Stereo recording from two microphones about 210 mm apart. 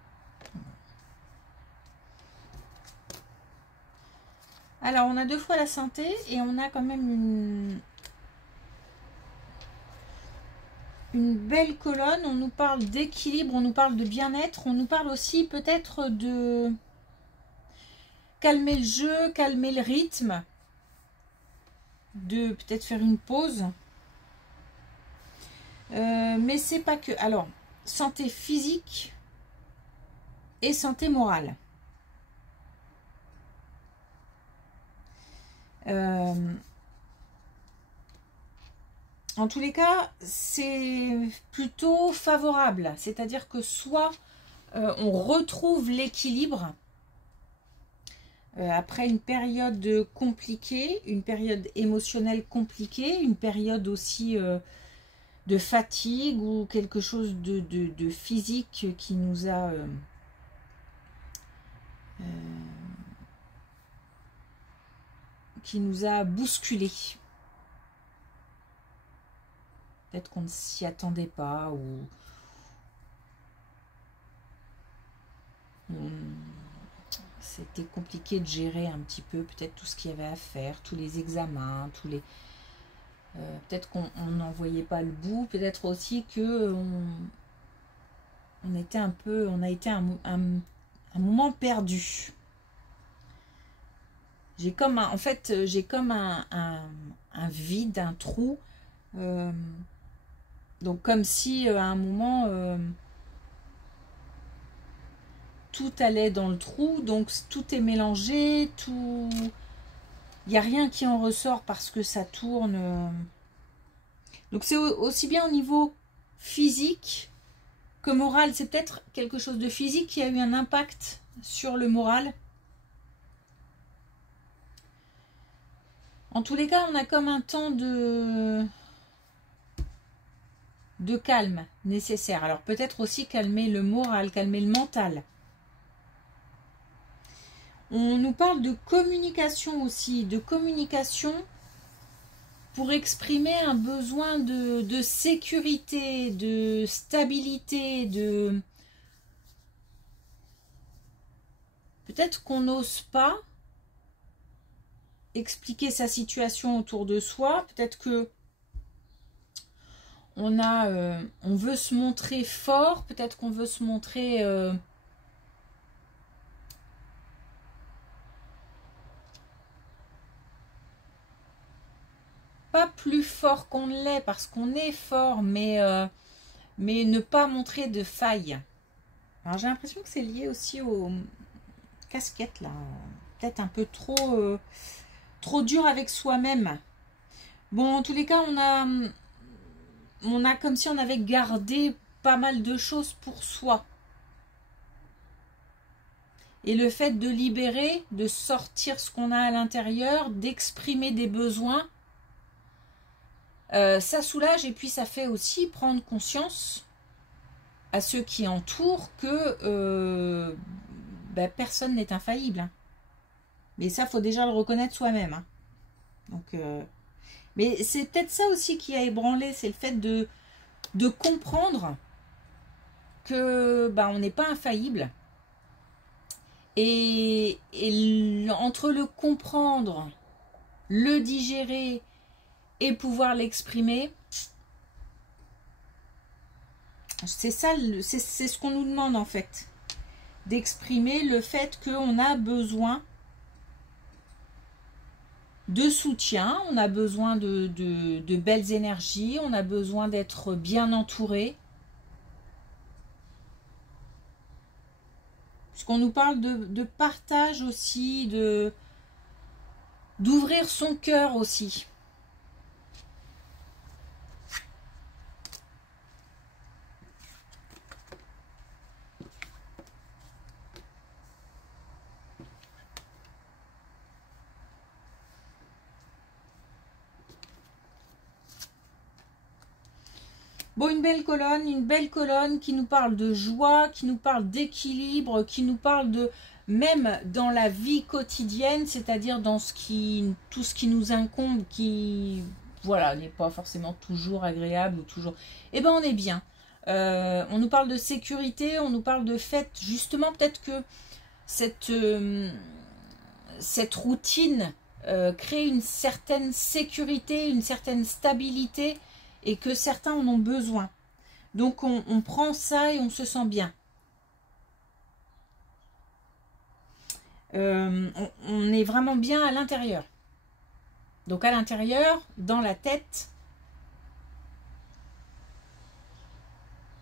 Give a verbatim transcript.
Alors, on a deux fois la santé et on a quand même une, une belle colonne. On nous parle d'équilibre, on nous parle de bien-être, on nous parle aussi peut-être de calmer le jeu, calmer le rythme, de peut-être faire une pause. Euh, mais c'est pas que. Alors, santé physique et santé morale. Euh, en tous les cas, c'est plutôt favorable. C'est-à-dire que soit euh, on retrouve l'équilibre euh, après une période compliquée, une période émotionnelle compliquée, une période aussi euh, de fatigue ou quelque chose de, de, de physique qui nous a... Euh, euh, qui nous a bousculé. Peut-être qu'on ne s'y attendait pas ou c'était compliqué de gérer un petit peu peut-être tout ce qu'il y avait à faire, tous les examens, tous les euh, peut-être qu'on n'en voyait pas le bout, peut-être aussi que on, on était un peu on a été un, un, un moment perdu. J'ai comme un, en fait, j'ai comme un, un, un vide, un trou. Euh, donc, comme si euh, à un moment, euh, tout allait dans le trou. Donc, tout est mélangé. Tout, il n'y a rien qui en ressort parce que ça tourne. Euh. Donc, c'est aussi bien au niveau physique que moral. C'est peut-être quelque chose de physique qui a eu un impact sur le moral. En tous les cas, on a comme un temps de, de calme nécessaire. Alors peut-être aussi calmer le moral, calmer le mental. On nous parle de communication aussi, de communication pour exprimer un besoin de, de sécurité, de stabilité, de... Peut-être qu'on n'ose pas expliquer sa situation autour de soi, peut-être que on a, euh, on veut se montrer fort, peut-être qu'on veut se montrer euh, Pas plus fort qu'on ne l'est, parce qu'on est fort, mais, euh, mais ne pas montrer de failles. Alors j'ai l'impression que c'est lié aussi aux casquettes là. Peut-être un peu trop, euh, trop dur avec soi-même. Bon, en tous les cas, on a, on a comme si on avait gardé pas mal de choses pour soi. Et le fait de libérer, de sortir ce qu'on a à l'intérieur, d'exprimer des besoins, euh, ça soulage et puis ça fait aussi prendre conscience à ceux qui entourent que euh, ben, personne n'est infaillible. Hein. Mais ça, il faut déjà le reconnaître soi-même. Hein. Donc, euh, mais c'est peut-être ça aussi qui a ébranlé, c'est le fait de, de comprendre que ben, on n'est pas infaillible. Et, et entre le comprendre, le digérer et pouvoir l'exprimer, c'est ça, c'est ce qu'on nous demande en fait. D'exprimer le fait qu'on a besoin de soutien, on a besoin de, de, de belles énergies, on a besoin d'être bien entouré. Puisqu'on nous parle de, de partage aussi, de d'ouvrir son cœur aussi. Bon, une belle colonne, une belle colonne qui nous parle de joie, qui nous parle d'équilibre, qui nous parle de, même dans la vie quotidienne, c'est-à-dire dans ce qui, tout ce qui nous incombe, qui, voilà, n'est pas forcément toujours agréable ou toujours, eh ben on est bien. Euh, on nous parle de sécurité, on nous parle de fait, justement, peut-être que cette, euh, cette routine euh, crée une certaine sécurité, une certaine stabilité, et que certains en ont besoin. Donc on, on prend ça et on se sent bien. Euh, on, on est vraiment bien à l'intérieur. Donc à l'intérieur, dans la tête,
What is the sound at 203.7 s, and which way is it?
A woman's voice, 30° left (ahead or behind).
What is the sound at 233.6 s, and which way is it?
Speech, 30° left (ahead or behind).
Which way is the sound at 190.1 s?
30° left (ahead or behind).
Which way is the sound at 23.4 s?
30° left (ahead or behind).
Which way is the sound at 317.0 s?
30° left (ahead or behind).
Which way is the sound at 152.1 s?
30° left (ahead or behind).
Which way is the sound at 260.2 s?
30° left (ahead or behind).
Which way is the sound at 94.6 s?
30° left (ahead or behind).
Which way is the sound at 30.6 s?
30° left (ahead or behind).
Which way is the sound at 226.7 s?
30° left (ahead or behind).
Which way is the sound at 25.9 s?
30° left (ahead or behind).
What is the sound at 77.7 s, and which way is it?
Speech, 30° left (ahead or behind).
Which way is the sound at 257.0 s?
30° left (ahead or behind).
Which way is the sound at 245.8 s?
30° left (ahead or behind).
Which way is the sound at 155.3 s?
30° left (ahead or behind).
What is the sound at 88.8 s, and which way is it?
Speech, 30° left (ahead or behind).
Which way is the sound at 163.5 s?
30° left (ahead or behind).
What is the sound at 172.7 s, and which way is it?
Speech, 30° left (ahead or behind).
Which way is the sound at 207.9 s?
35° left (ahead or behind).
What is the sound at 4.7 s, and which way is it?
A woman's voice, 35° left (ahead or behind).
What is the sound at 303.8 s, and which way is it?
A woman's voice, 30° left (ahead or behind).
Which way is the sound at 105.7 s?
30° left (ahead or behind).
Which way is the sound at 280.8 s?
30° left (ahead or behind).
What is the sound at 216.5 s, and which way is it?
Speech, 30° left (ahead or behind).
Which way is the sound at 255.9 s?
30° left (ahead or behind).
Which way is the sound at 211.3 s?
35° left (ahead or behind).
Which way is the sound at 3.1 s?
20° left (ahead or behind).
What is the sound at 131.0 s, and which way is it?
A woman's voice, 30° left (ahead or behind).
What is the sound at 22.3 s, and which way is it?
A woman's voice, 30° left (ahead or behind).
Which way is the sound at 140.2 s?
30° left (ahead or behind).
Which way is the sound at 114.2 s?
30° left (ahead or behind).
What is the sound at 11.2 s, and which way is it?
A woman's voice, 30° left (ahead or behind).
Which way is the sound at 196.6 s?
30° left (ahead or behind).